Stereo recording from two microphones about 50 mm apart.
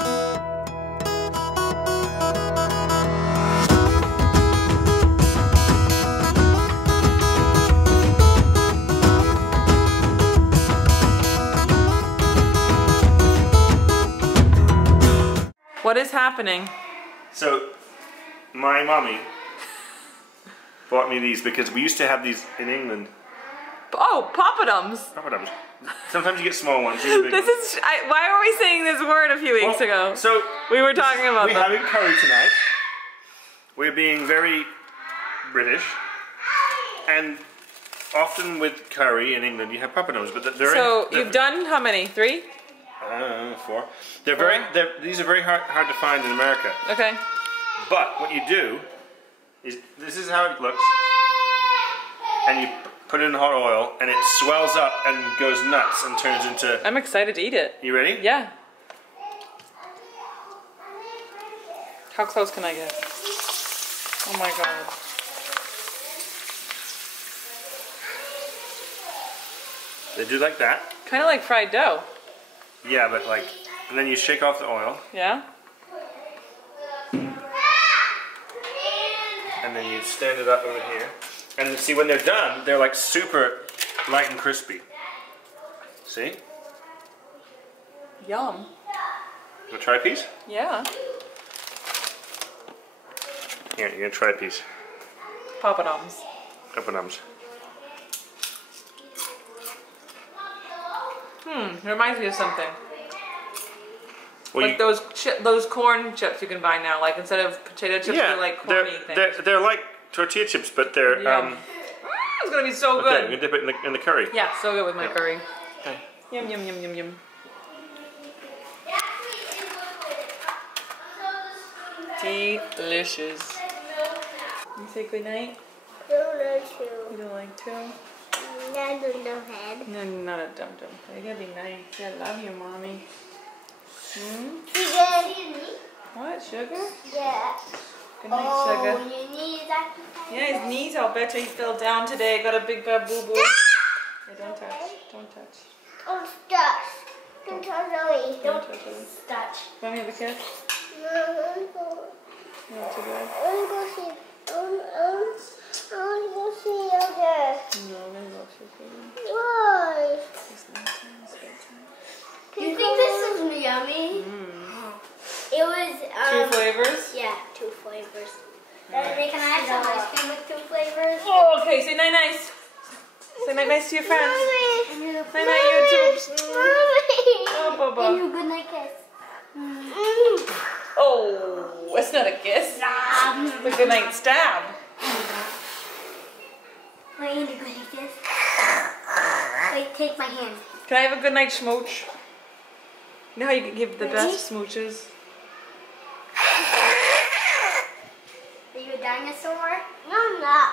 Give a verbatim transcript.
What is happening? So, my mommy bought me these because we used to have these in England. Oh, poppadoms. Poppadoms. Sometimes you get small ones. Big this ones. is. I, why are we saying this word a few weeks well, ago? So we were talking about. We're having curry tonight. We're being very British, and often with curry in England you have poppadoms, but they're. So in, they're, you've done how many? Three. Uh, four. They're four? very. They're, these are very hard hard to find in America. Okay. But what you do is this is how it looks, and you put it in hot oil, and it swells up and goes nuts and turns into... I'm excited to eat it. You ready? Yeah. How close can I get? Oh my god. They do like that. Kind of like fried dough. Yeah, but like... And then you shake off the oil. Yeah. And then you stand it up over here. And see, when they're done, they're like super light and crispy. See? Yum. You want to try a piece? Yeah. Here, you're going to try a piece. Poppadoms. Poppadoms. Hmm, it reminds me of something. Well, like you, those chi those corn chips you can buy now. Like instead of potato chips, yeah, they're like corny they're, things. They're, they're like tortilla chips, but they're... Yeah. Um, mm, it's going to be so okay, good. Okay, you dip it in the, in the curry. Yeah, so good with my yeah. curry. Okay. Yum, yum, yum, yum, yum. Delicious. You say goodnight? Delicious. You don't like to? No, no, no head. No, not a dum dum. You gotta be nice. I love you, mommy. Hmm? Sugar. What? Sugar? Yeah. Good night, oh, sugar. Your knees yeah, his knees. I'll bet you he fell down today. Got a big bad boo boo. Yeah, don't touch. Don't touch. Don't touch. Don't touch Zoe. Don't, don't touch Zoe. Touch. Want me to have a kiss? No, no, no. Not too good. I want to go see. I want to go see Yoga. No, I'm going to go see you. Why? It's night time. It's bedtime. Do you think this is yummy? Mm. It was um, two flavors? Yeah, two flavors. Right. Can I have some ice cream with two flavors? Oh, okay. Say night nice. Say night nice to your friends. Mommy. Night night YouTube. Oh, Bubba. And you good night kiss. Mm. Mm. Oh, it's not a kiss. It's a good night stab. Wait, you need a good night kiss. Wait, take my hand. Can I have a good night smooch? You know how you can give the Ready? best smooches? Are you a dinosaur? No, I'm not.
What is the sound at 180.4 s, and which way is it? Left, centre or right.
A child's voice, left.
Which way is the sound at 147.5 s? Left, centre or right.
Centre.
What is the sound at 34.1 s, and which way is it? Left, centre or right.
Speech, left.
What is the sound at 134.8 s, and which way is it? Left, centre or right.
Child singing, centre.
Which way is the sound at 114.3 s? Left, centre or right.
Centre.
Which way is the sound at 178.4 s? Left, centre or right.
Left.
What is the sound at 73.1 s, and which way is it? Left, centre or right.
Speech, left.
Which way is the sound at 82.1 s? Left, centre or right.
Left.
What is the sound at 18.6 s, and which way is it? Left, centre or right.
A man's voice, centre.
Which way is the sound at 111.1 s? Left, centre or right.
Centre.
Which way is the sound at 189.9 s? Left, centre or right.
Left.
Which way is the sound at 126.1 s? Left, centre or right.
Centre.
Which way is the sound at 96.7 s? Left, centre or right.
Centre.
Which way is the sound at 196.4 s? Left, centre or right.
Right.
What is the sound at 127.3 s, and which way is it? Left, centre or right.
Speech, centre.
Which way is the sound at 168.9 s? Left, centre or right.
Left.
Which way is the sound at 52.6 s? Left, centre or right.
Left.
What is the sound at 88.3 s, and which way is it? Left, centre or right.
Speech, centre.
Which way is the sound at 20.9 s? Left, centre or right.
Centre.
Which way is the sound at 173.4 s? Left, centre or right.
Centre.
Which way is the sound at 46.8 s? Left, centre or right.
Centre.